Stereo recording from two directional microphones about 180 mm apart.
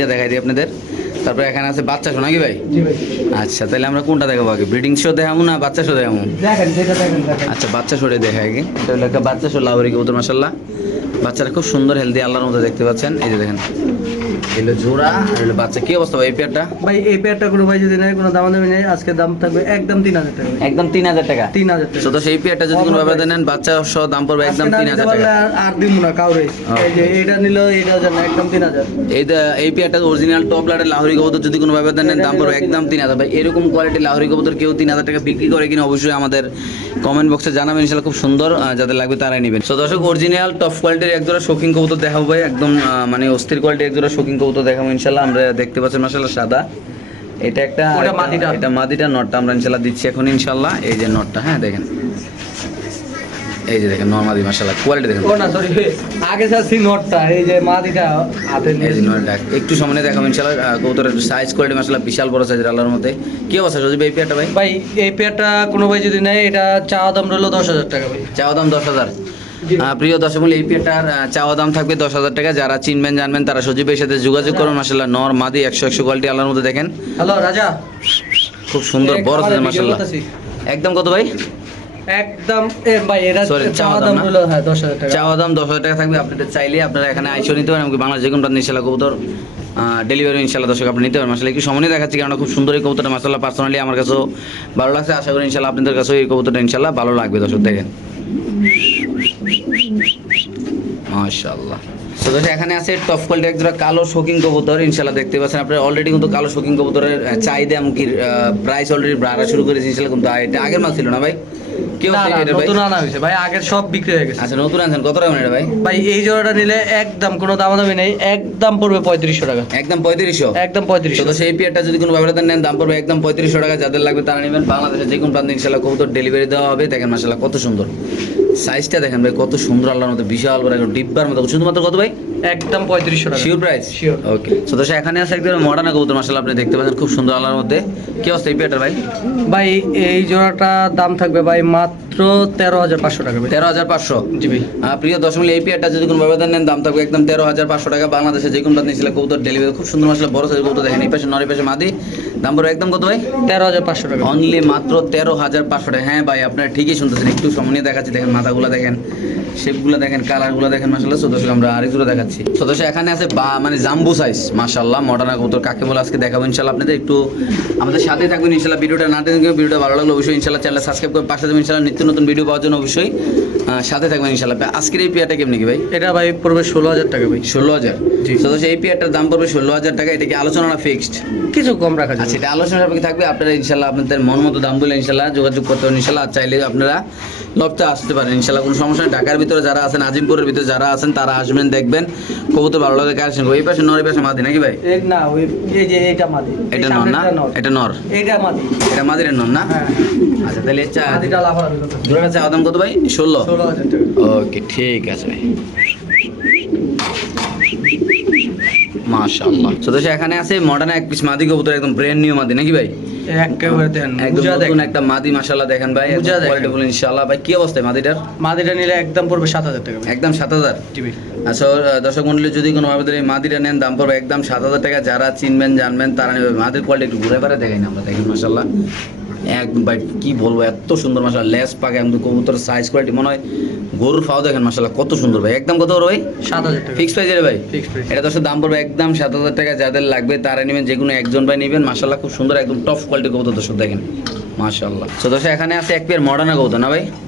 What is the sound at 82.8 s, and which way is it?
Speech, 50° right (ahead or behind).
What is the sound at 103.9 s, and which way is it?
A man's voice, 35° left (ahead or behind).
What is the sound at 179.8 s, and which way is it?
A man's voice, 30° left (ahead or behind).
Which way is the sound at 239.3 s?
20° left (ahead or behind).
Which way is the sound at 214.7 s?
20° left (ahead or behind).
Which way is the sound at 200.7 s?
40° left (ahead or behind).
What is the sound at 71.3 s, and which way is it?
A man's voice, 5° left (ahead or behind).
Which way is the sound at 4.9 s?
15° left (ahead or behind).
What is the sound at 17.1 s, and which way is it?
A man's voice, 75° left (ahead or behind).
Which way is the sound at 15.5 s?
20° left (ahead or behind).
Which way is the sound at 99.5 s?
10° left (ahead or behind).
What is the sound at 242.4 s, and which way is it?
A man's voice, 25° left (ahead or behind).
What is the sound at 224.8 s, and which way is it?
A man's voice, 30° left (ahead or behind).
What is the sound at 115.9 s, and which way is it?
Speech, 20° right (ahead or behind).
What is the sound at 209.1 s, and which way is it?
A man's voice, 5° left (ahead or behind).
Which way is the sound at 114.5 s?
30° left (ahead or behind).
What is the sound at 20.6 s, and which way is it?
Speech, 5° right (ahead or behind).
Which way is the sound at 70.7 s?
35° left (ahead or behind).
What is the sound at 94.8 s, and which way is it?
A man's voice, 25° left (ahead or behind).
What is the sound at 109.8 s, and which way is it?
A man's voice, 20° left (ahead or behind).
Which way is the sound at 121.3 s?
30° left (ahead or behind).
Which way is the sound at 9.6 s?
15° left (ahead or behind).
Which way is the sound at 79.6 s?
5° left (ahead or behind).